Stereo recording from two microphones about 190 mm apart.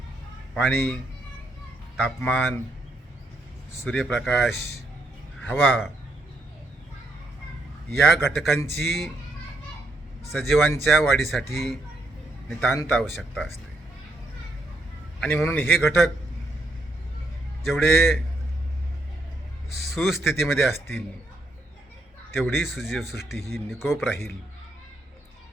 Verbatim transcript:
पाणी, तापमान, सूर्यप्रकाश, हवा या घटकांची सजीवांच्या वाढीसाठी नितांत आवश्यकता असते. आणि म्हणून हे घटक जेवढे सुस्थितीमध्ये असतील तेवढी सजीवसृष्टी ही निकोप राहील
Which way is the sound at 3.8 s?
Centre (ahead or behind).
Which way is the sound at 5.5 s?
10° left (ahead or behind).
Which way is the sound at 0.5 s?
10° left (ahead or behind).